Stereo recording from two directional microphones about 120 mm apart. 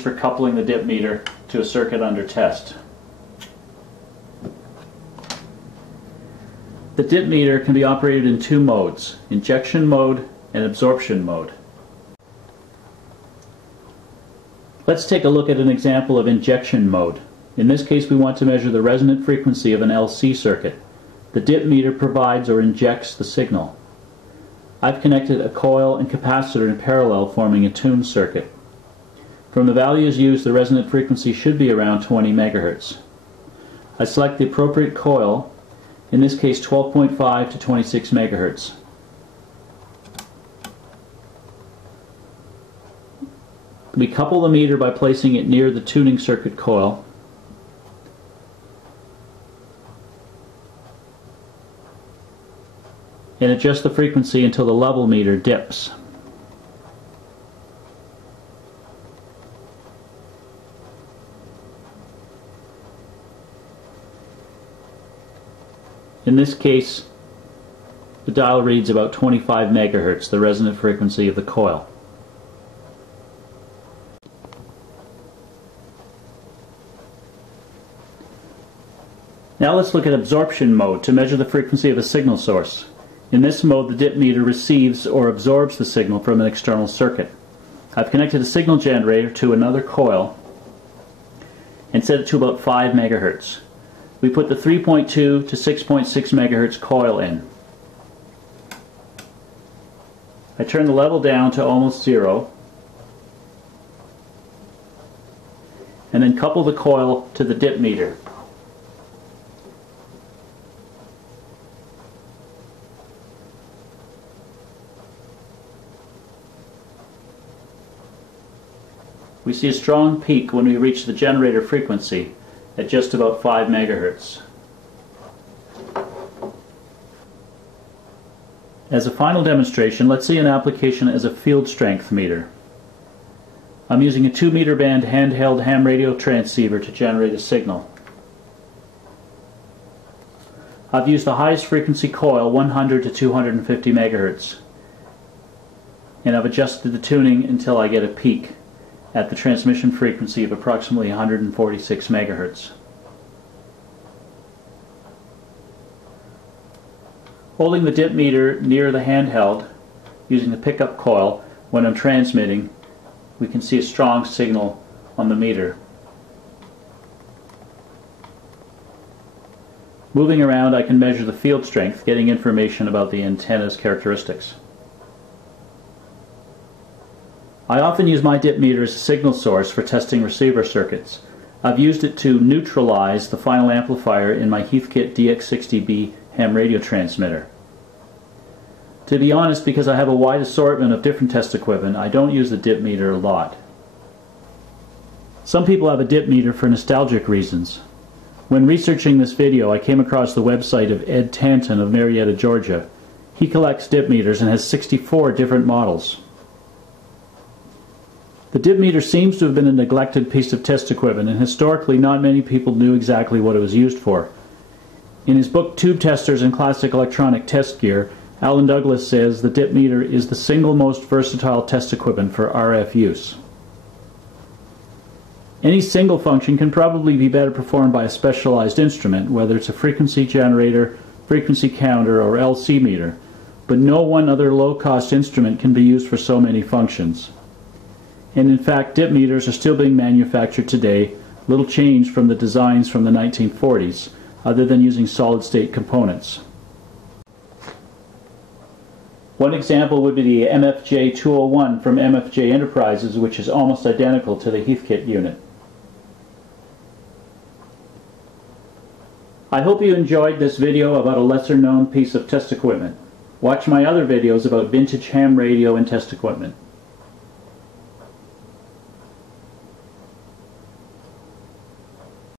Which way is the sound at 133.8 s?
20° right (ahead or behind).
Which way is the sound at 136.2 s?
20° right (ahead or behind).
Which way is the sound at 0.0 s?
20° right (ahead or behind).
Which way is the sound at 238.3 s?
30° right (ahead or behind).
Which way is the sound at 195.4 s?
30° right (ahead or behind).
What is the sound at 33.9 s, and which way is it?
Speech, 40° right (ahead or behind).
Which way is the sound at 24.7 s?
40° right (ahead or behind).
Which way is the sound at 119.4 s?
15° right (ahead or behind).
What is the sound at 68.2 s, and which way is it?
Speech, 45° right (ahead or behind).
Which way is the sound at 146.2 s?
20° right (ahead or behind).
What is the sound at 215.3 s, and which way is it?
Speech, 30° right (ahead or behind).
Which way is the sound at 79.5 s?
25° right (ahead or behind).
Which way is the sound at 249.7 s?
35° right (ahead or behind).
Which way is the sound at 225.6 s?
30° right (ahead or behind).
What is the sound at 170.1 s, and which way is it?
Speech, 25° right (ahead or behind).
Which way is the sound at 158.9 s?
20° right (ahead or behind).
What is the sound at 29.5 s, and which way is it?
Speech, 40° right (ahead or behind).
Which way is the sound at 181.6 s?
25° right (ahead or behind).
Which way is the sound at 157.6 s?
20° right (ahead or behind).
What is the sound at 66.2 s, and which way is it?
Speech, 40° right (ahead or behind).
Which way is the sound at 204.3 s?
30° right (ahead or behind).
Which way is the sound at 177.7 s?
25° right (ahead or behind).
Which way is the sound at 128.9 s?
25° right (ahead or behind).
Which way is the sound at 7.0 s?
30° right (ahead or behind).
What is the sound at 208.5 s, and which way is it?
Speech, 30° right (ahead or behind).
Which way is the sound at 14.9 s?
35° right (ahead or behind).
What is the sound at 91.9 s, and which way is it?
Speech, 20° right (ahead or behind).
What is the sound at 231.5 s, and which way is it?
A man's voice, 25° right (ahead or behind).